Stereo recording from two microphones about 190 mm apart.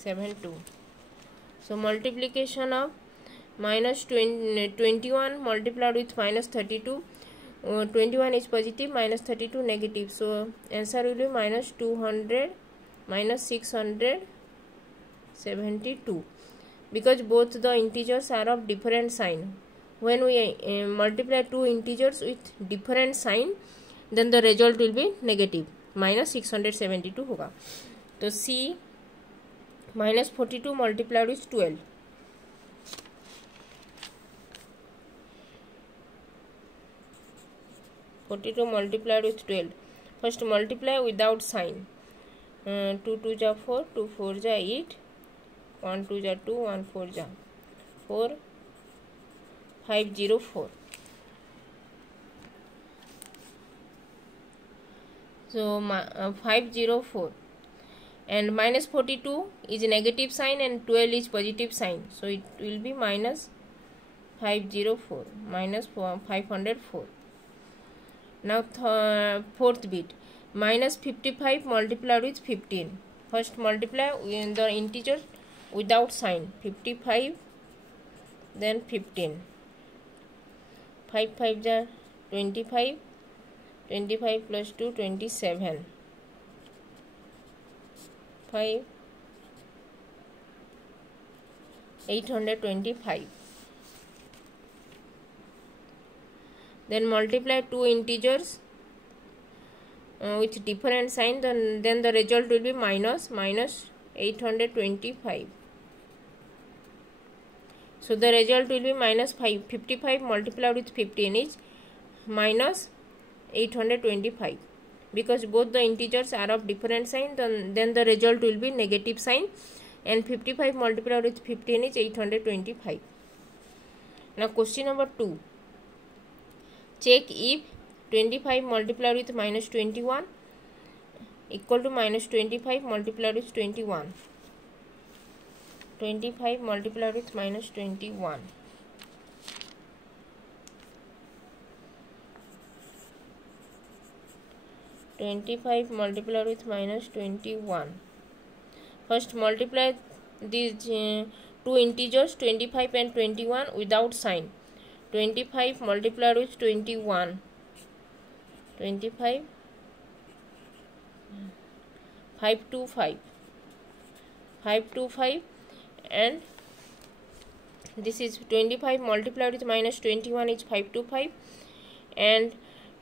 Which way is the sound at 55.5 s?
Centre (ahead or behind).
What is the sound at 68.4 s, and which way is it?
A woman's voice, 10° left (ahead or behind).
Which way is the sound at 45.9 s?
10° left (ahead or behind).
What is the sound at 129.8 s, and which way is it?
A woman's voice, 5° left (ahead or behind).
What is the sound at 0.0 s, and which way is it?
Speech, centre (ahead or behind).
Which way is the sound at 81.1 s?
5° left (ahead or behind).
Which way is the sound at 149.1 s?
5° left (ahead or behind).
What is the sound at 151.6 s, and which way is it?
A woman's voice, centre (ahead or behind).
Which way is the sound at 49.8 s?
10° left (ahead or behind).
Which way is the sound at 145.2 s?
Centre (ahead or behind).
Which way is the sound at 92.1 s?
10° left (ahead or behind).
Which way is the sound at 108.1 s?
10° left (ahead or behind).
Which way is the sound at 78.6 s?
5° left (ahead or behind).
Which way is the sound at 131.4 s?
10° left (ahead or behind).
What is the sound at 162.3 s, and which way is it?
A woman's voice, centre (ahead or behind).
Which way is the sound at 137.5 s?
5° left (ahead or behind).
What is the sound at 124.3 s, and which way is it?
A woman's voice, 5° left (ahead or behind).